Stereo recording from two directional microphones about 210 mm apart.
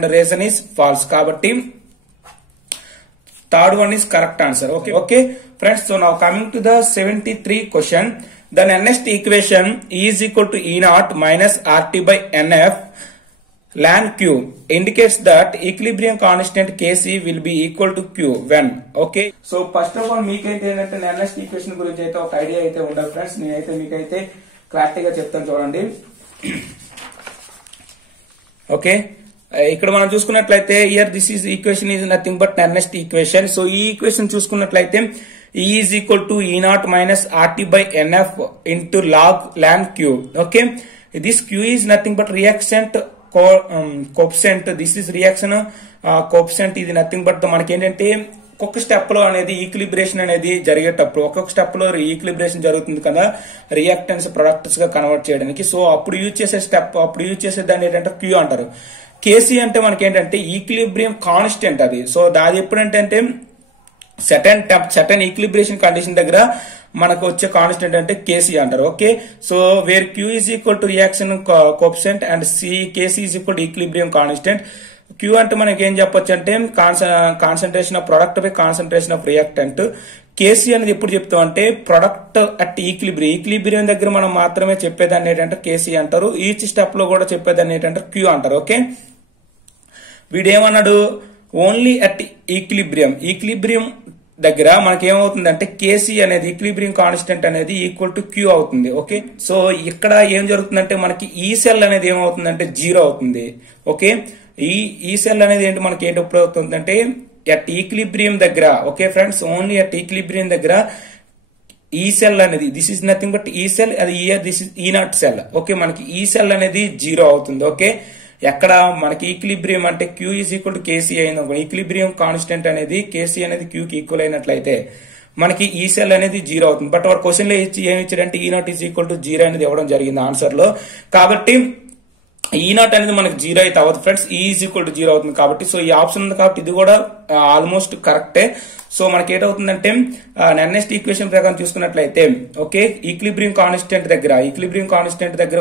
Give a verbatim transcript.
Reason is false. కాబట్టి third one is correct answer. Okay okay friends, so now coming to the seventy three question. The next equation is equal to ఈ not minus RT by NF ln Q indicates that equilibrium constant K C will be equal to Q when. Okay, so first of all మీకైతే ఏంటంటే next equation గురించి అయితే ఒక idea అయితే ఉండాలి friends. నేనైతే మీకైతే క్లారిటీగా చెప్తాను చూడండి. ఓకే, ఇక్కడ మనం చూసుకున్నట్లయితే here this is equation is nothing but next equation. So ఈ ఈక్వేషన్ చూసుకున్నట్లయితే E is equal to E naught minus R T by N F into log ln Q. Okay, this Q is nothing but reactant co um, coefficient. This is reaction uh, coefficient is nothing but మనకి ఏంటంటే ఒక్కొక్క step లో అనేది ఈక్విలిబ్రేషన్ అనేది జరిగేటప్పుడు ఒక్కొక్క step లో ఈక్విలిబ్రేషన్ జరుగుతుంది కదా రియాక్టెన్స్ ప్రొడక్ట్స్ గా కన్వర్ట్ చేయడానికి. సో అప్పుడు యూజ్ చేసే స్టెప్ అప్పుడు యూజ్ చేసే దాన్ని ఏంటంటే క్యూ అంటారు. కేసీ అంటే మనకి ఏంటంటే ఈక్విలిబ్రియం కాన్స్టెంట్ అది. సో అది ఎప్పుడంటే సెటన్ సెటన్ ఈక్విలిబ్రేషన్ కండిషన్ దగ్గర మనకు వచ్చే కాన్స్టెంట్ అంటే కేసీ అంటారు. Okay, so where Q is equal to reaction coefficient and C KC is equal to equilibrium constant. Queue అంటే మనకి ఏం చెప్పొచ్చు అంటే concentration of product by concentration of reactant. KC అనేది ఎప్పుడు చెప్తాం అంటే ప్రొడక్ట్ అట్ ఈక్విలిబ్రియం ఈక్విలిబ్రియం దగ్గర మనం మాత్రమే చెప్పేదాన్ని ఏంటంటే కేసీ అంటారు. ఈచ్ స్టెప్ లో కూడా చెప్పేదాన్ని ఏంటంటే క్యూ అంటారు. Okay, వీడేమన్నాడు only at equilibrium equilibrium దగ్గర మనకి ఏమవుతుందంటే కేసీ అనేది ఈక్విలిబ్రియం కాన్స్టెంట్ అనేది ఈక్వల్ టు క్యూ అవుతుంది. ఓకే, సో ఇక్కడ ఏం జరుగుతుందంటే మనకి ఈ సెల్ అనేది ఏమవుతుందంటే జీరో అవుతుంది. ఓకే, ఈ ఈ సెల్ అనేది ఏంటి మనకి ఏంటి ఎప్పుడు అవుతుందంటే అట్ ఈక్విలిబ్రియం దగ్గర. Okay friends, only at equilibrium దగ్గర ఈ సెల్ అనేది దిస్ ఇస్ నథింగ్ బట్ ఈ సెల్ అది దిస్ ఇస్ ఈ నాట్ సెల్. ఓకే, మనకి ఈ సెల్ అనేది జీరో అవుతుంది. ఓకే, ఎక్కడ మనకి ఈక్విలిబ్రియం అంటే Q is equal to KC అయింది. ఈక్విలిబ్రియం కాన్స్టెంట్ అనేది కేసీ అనేది క్యూకి ఈక్వల్ అయినట్లయితే మనకి ఈ సెల్ అనేది జీరో అవుతుంది. బట్ వాడు క్వశ్చన్ లో ఇచ్చి ఏమి ఇచ్చాడంటే ఈ not is equal to zero అనేది ఇవ్వడం జరిగింది ఆన్సర్ లో. కాబట్టి ఈ నాట్ అనేది మనకి జీరో అయితే అవ్వదు ఫ్రెండ్స్, ఈ ఈజ్ ఈక్వల్ టు జీరో అవుతుంది. కాబట్టి సో ఈ ఆప్షన్ ఉంది కాబట్టి ఇది కూడా ఆల్మోస్ట్ కరెక్టే. సో మనకి ఏంటవుతుందంటే నెక్స్ట్ ఈక్వేషన్ ప్రకారం చూసుకున్నట్లయితే ఓకే ఈక్విలిబ్రియం కాన్స్టెంట్ దగ్గర ఈక్విలిబ్రియం కాన్స్టెంట్ దగ్గర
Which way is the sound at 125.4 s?
40° right (ahead or behind).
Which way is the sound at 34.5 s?
35° right (ahead or behind).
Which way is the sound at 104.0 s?
40° right (ahead or behind).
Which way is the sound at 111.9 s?
40° right (ahead or behind).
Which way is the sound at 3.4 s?
40° right (ahead or behind).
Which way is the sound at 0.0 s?
40° right (ahead or behind).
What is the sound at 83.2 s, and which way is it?
A man's voice, 35° right (ahead or behind).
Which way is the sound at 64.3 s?
40° right (ahead or behind).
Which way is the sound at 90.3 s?
40° right (ahead or behind).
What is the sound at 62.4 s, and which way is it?
Speech, 40° right (ahead or behind).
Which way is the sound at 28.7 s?
40° right (ahead or behind).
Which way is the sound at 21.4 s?
15° right (ahead or behind).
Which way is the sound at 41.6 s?
40° right (ahead or behind).